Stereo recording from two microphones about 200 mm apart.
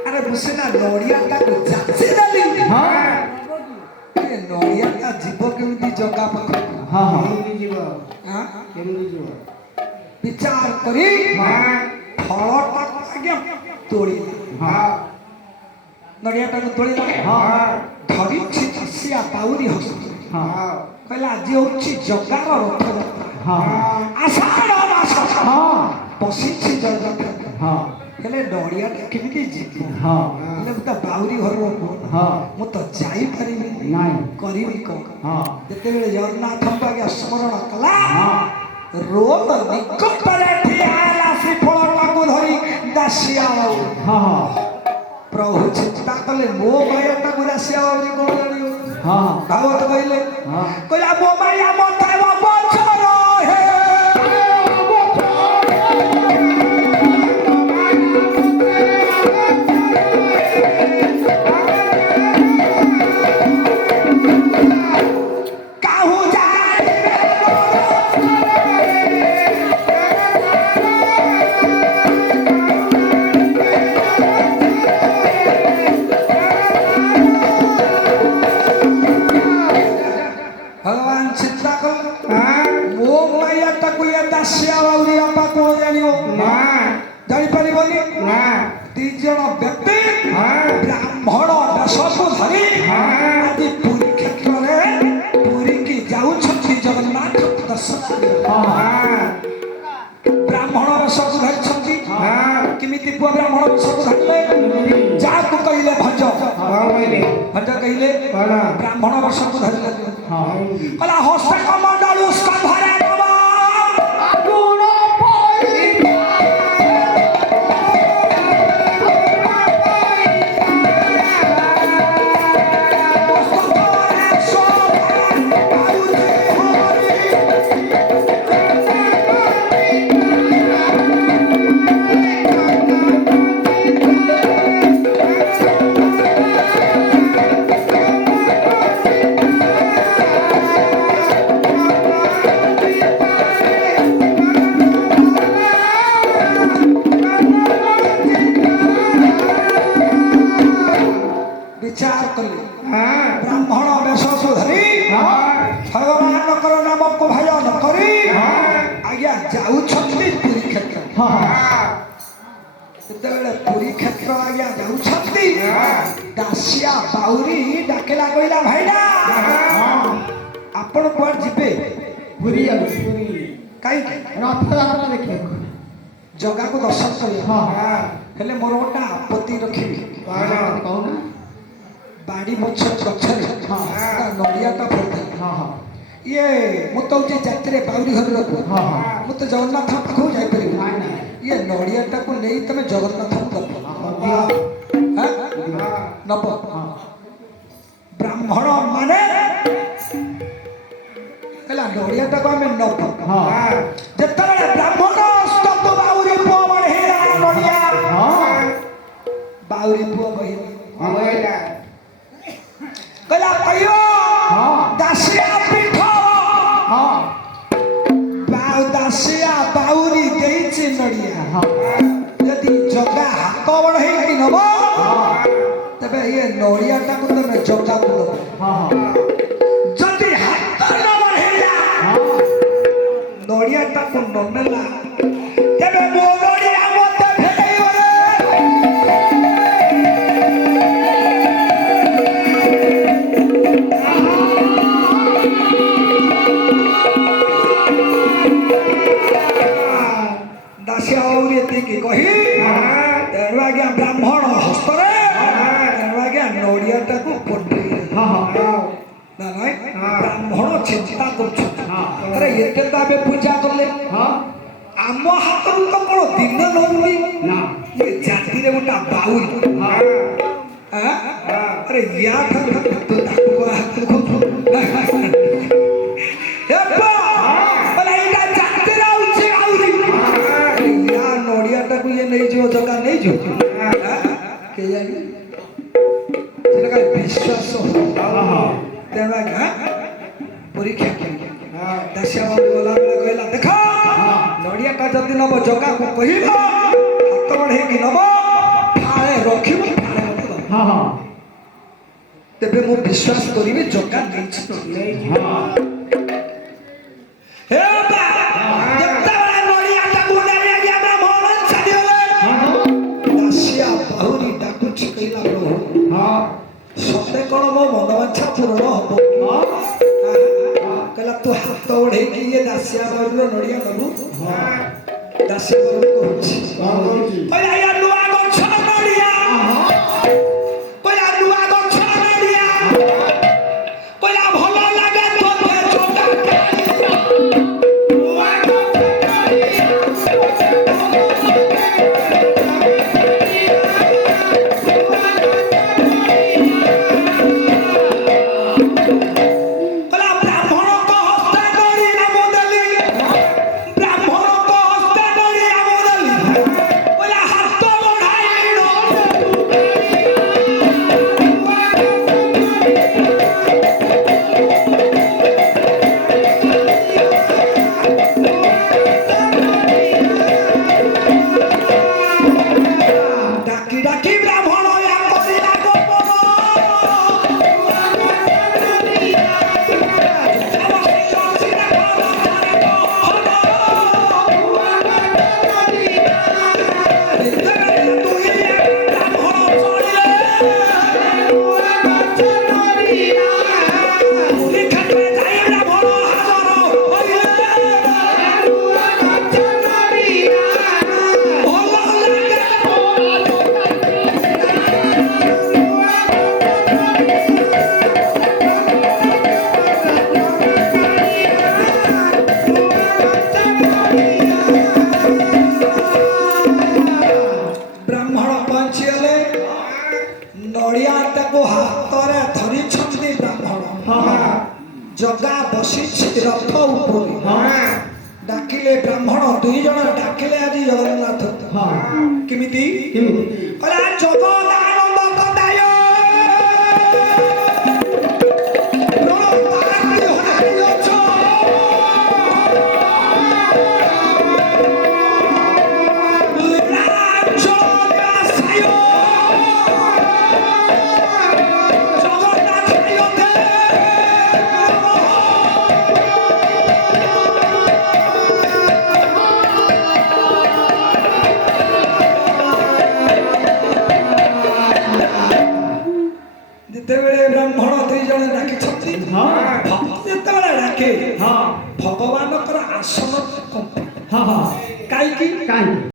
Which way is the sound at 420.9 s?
35° left (ahead or behind).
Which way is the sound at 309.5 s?
30° left (ahead or behind).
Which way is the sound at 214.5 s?
20° left (ahead or behind).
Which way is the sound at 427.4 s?
35° left (ahead or behind).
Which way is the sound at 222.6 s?
20° left (ahead or behind).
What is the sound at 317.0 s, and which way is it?
Music, 35° left (ahead or behind).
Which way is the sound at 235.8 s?
40° left (ahead or behind).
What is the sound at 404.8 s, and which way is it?
Music, 40° left (ahead or behind).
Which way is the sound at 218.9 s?
20° left (ahead or behind).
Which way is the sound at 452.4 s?
35° left (ahead or behind).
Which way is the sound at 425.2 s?
35° left (ahead or behind).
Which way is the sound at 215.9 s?
20° left (ahead or behind).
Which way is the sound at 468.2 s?
35° left (ahead or behind).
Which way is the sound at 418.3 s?
40° left (ahead or behind).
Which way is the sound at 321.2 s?
35° left (ahead or behind).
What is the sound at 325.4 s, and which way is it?
Music, 35° left (ahead or behind).